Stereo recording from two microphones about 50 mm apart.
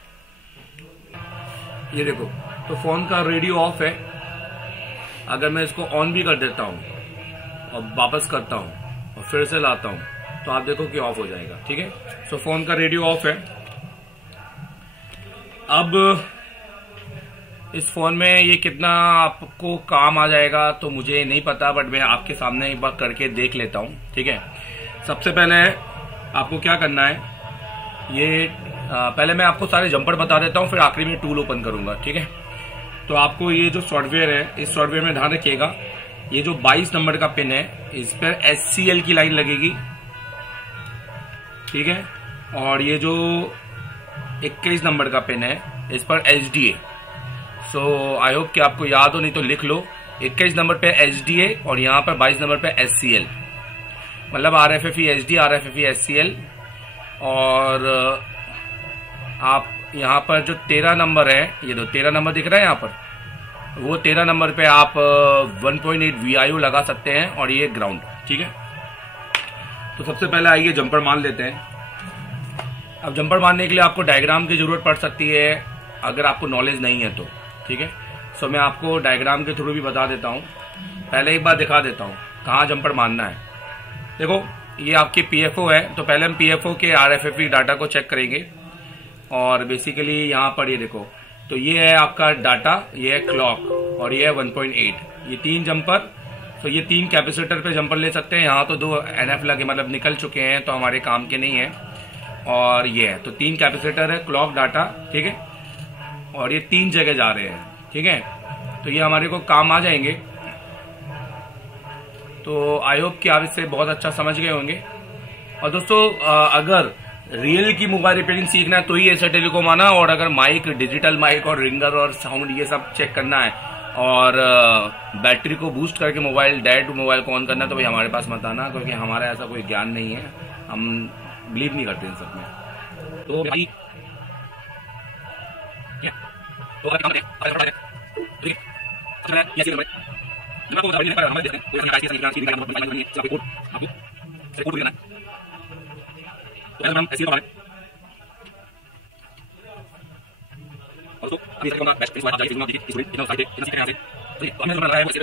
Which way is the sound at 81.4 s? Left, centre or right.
Left.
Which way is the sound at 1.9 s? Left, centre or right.
Left.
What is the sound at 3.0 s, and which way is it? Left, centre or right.
A man's voice, left.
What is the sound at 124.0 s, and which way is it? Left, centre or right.
A man's voice, left.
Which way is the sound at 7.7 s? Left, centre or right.
Left.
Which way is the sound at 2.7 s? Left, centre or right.
Left.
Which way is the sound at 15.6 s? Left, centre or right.
Left.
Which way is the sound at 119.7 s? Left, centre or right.
Centre.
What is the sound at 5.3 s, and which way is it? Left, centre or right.
Speech, left.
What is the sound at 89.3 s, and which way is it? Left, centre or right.
A man's voice, left.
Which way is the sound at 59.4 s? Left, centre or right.
Left.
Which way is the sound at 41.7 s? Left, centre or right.
Left.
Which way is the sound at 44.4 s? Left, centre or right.
Left.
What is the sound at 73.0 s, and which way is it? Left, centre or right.
A man's voice, left.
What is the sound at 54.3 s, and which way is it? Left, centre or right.
A man's voice, left.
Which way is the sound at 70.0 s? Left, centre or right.
Left.